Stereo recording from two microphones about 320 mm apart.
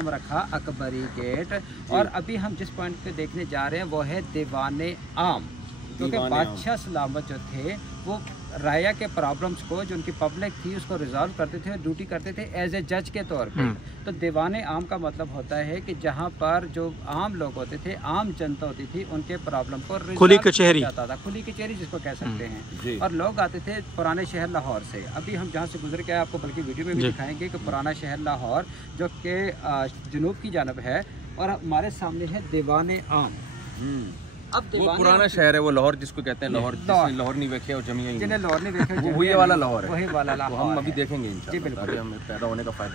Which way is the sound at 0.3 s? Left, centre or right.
Centre.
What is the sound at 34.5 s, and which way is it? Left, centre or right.
Speech, centre.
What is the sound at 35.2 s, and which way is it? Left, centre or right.
A man's voice, centre.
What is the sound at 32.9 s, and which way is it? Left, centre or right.
Speech, right.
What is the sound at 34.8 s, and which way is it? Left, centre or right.
Speech, right.